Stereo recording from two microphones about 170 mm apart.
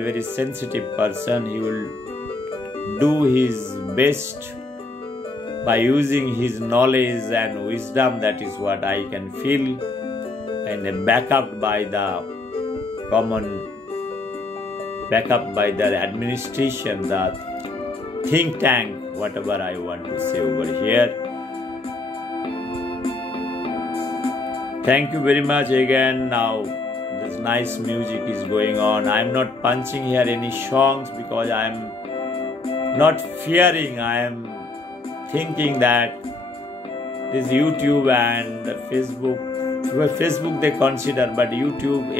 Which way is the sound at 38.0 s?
10° right (ahead or behind).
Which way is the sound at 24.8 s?
10° right (ahead or behind).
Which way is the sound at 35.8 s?
10° right (ahead or behind).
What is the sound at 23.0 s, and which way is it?
Music, 30° left (ahead or behind).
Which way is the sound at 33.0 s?
10° right (ahead or behind).